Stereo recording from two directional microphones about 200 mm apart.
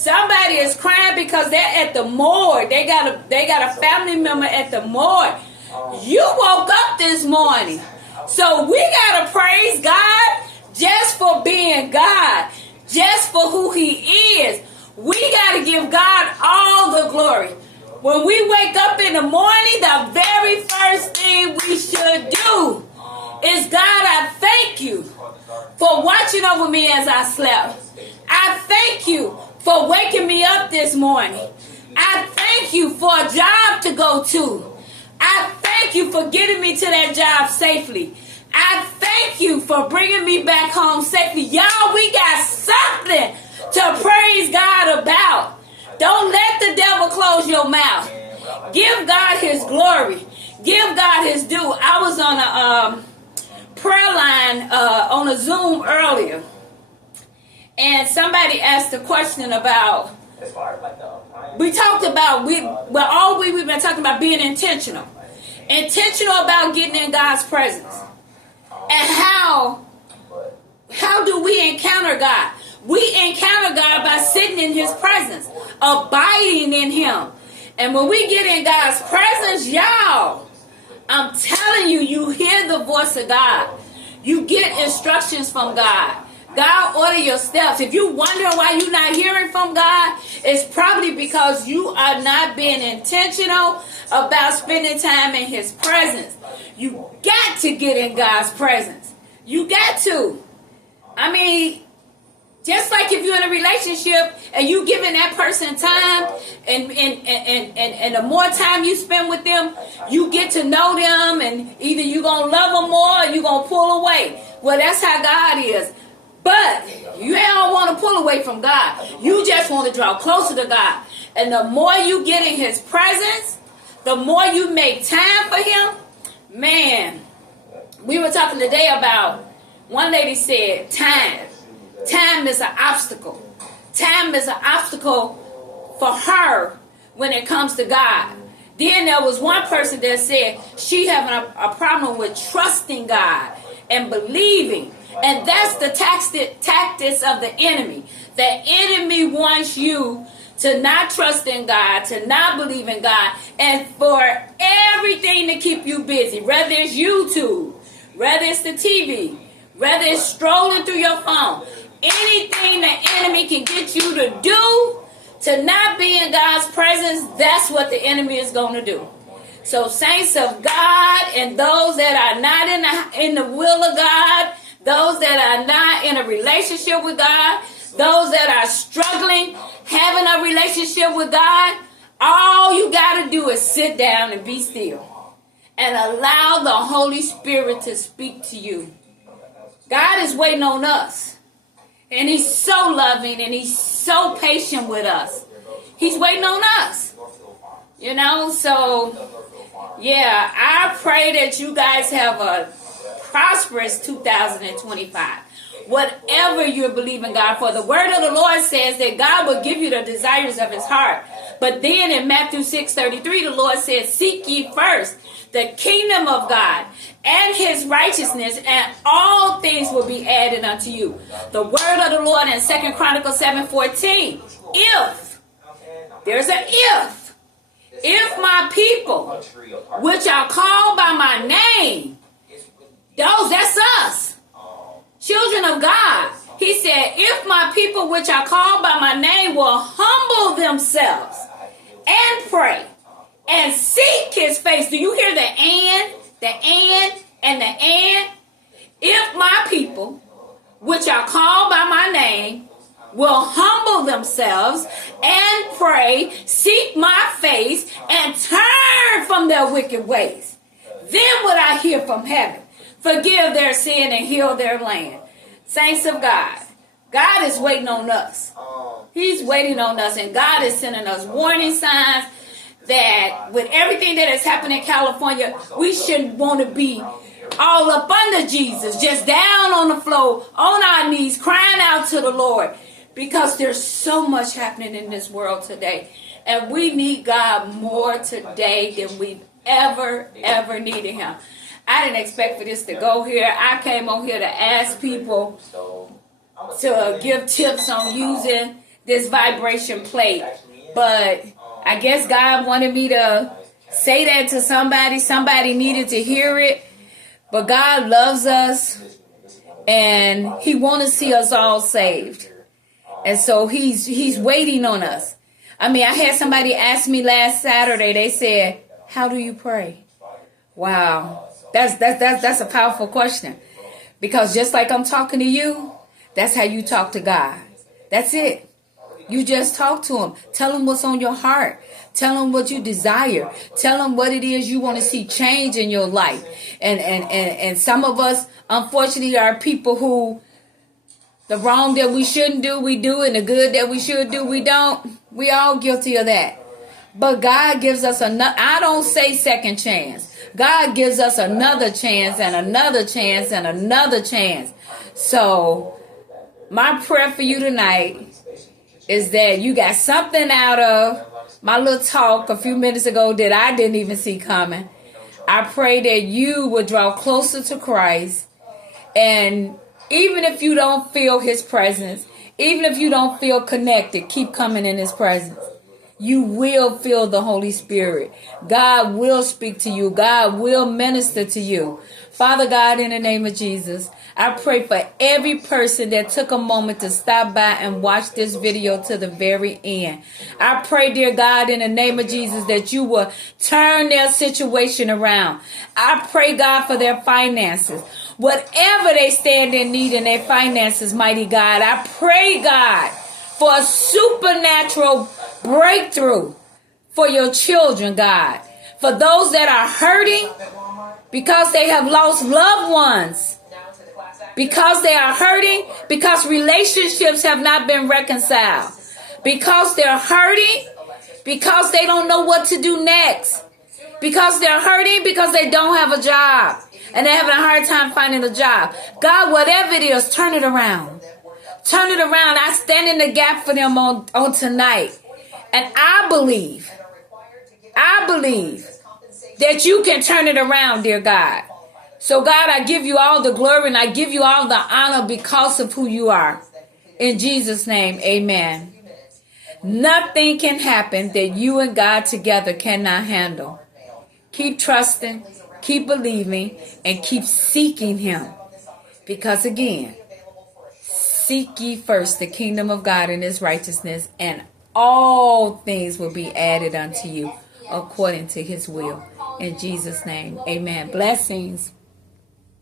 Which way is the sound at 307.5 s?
20° right (ahead or behind).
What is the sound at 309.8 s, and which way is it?
A woman's voice, 15° right (ahead or behind).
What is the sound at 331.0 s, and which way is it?
A woman's voice, 20° right (ahead or behind).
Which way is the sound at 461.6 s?
20° right (ahead or behind).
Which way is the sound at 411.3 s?
25° right (ahead or behind).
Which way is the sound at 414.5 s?
20° right (ahead or behind).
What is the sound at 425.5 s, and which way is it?
A woman's voice, 25° right (ahead or behind).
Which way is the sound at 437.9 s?
20° right (ahead or behind).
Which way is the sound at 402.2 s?
25° right (ahead or behind).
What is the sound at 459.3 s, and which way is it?
A woman's voice, 20° right (ahead or behind).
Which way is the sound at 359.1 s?
20° right (ahead or behind).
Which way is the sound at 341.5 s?
20° right (ahead or behind).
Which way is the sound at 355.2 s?
20° right (ahead or behind).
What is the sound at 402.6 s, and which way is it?
A woman's voice, 20° right (ahead or behind).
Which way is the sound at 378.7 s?
20° right (ahead or behind).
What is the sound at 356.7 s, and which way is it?
Speech, 20° right (ahead or behind).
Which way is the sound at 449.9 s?
20° right (ahead or behind).